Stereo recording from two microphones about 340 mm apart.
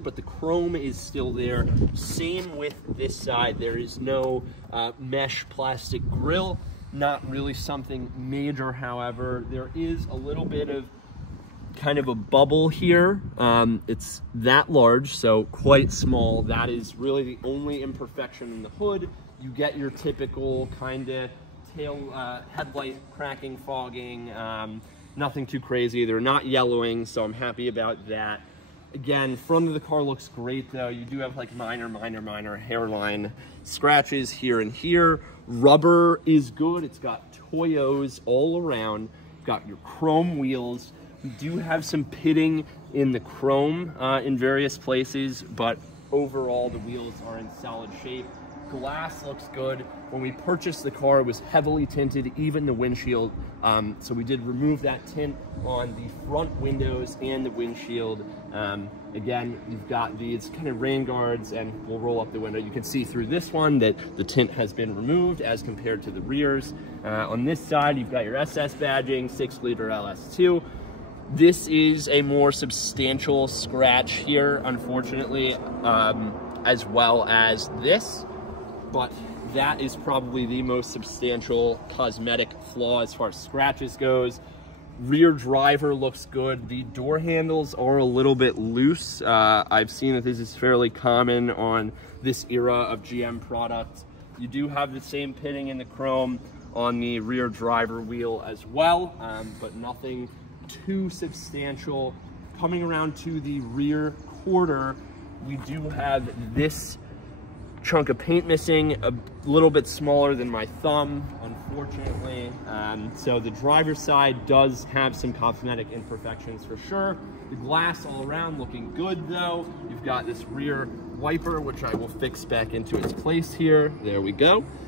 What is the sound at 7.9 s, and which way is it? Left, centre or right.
Speech, right.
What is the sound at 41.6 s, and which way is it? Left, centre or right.
Speech, centre.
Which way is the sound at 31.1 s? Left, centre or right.
Centre.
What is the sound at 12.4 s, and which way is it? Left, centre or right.
Speech, centre.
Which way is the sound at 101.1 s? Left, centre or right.
Centre.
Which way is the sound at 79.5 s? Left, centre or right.
Centre.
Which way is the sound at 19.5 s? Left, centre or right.
Left.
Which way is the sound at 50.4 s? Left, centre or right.
Centre.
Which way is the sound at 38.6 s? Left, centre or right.
Left.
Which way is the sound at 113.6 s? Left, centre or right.
Left.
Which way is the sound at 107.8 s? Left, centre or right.
Centre.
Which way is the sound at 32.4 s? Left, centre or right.
Centre.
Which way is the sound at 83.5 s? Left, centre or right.
Centre.